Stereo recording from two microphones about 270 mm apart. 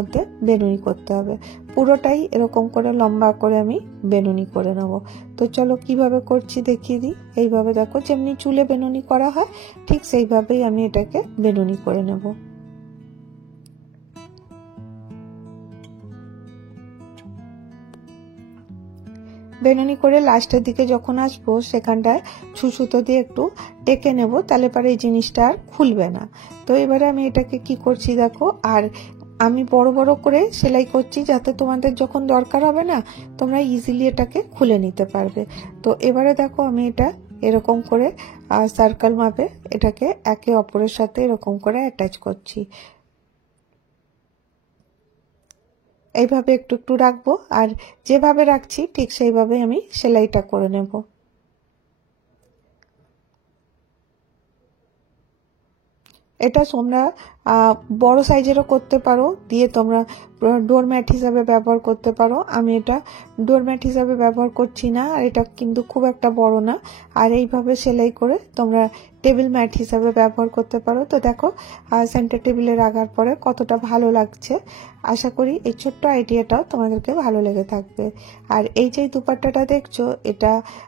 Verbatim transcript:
মধ্যে বেনুনি করতে হবে, পুরোটাই এরকম করে লম্বা করে আমি বেনুনি করে নেব। তো চলো কিভাবে করছি দেখিয়ে দিই। এইভাবে দেখো, যেমনি চুলে বেনুনি করা হয় ঠিক সেইভাবেই আমি এটাকে বেনুনি করে নেব। বেনুনি করে লাস্টের দিকে যখন আসবো সেখানটায় ছুঁচুতো দিয়ে একটু টেকে নেব, তাহলে পরে এই জিনিসটা আর খুলবে না। তো এবারে আমি এটাকে কি করছি দেখো, আর আমি বড় বড় করে সেলাই করছি যাতে তোমাদের যখন দরকার হবে না তোমরা ইজিলি এটাকে খুলে নিতে পারবে। তো এবারে দেখো আমি এটা এরকম করে সার্কেল মাপে এটাকে একে অপরের সাথে এরকম করে অ্যাটাচ করছি। এইভাবে একটু একটু রাখবো, আর যেভাবে রাখছি ঠিক সেইভাবে আমি সেলাইটা করে নেব। এটা তোমরা বড় সাইজেরও করতে পারো, দিয়ে তোমরা ডোরম্যাট হিসাবে ব্যবহার করতে পারো। আমি এটা ডোরম্যাট হিসাবে ব্যবহার করছি না, আর এটা কিন্তু খুব একটা বড় না। আর এইভাবে সেলাই করে তোমরা টেবিল ম্যাট হিসাবে ব্যবহার করতে পারো। তো দেখো সেন্টার টেবিলে রাখার পরে কতটা ভালো লাগছে। আশা করি এই ছোট্ট আইডিয়াটাও তোমাদেরকে ভালো লেগে থাকবে। আর এই যে দুপাট্টাটা দেখছো, এটা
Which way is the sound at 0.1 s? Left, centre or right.
Right.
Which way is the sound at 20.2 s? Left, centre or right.
Right.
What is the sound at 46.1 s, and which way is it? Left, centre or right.
Speech, right.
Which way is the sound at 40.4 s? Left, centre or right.
Right.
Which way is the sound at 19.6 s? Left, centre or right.
Right.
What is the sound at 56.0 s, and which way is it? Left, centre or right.
Speech, right.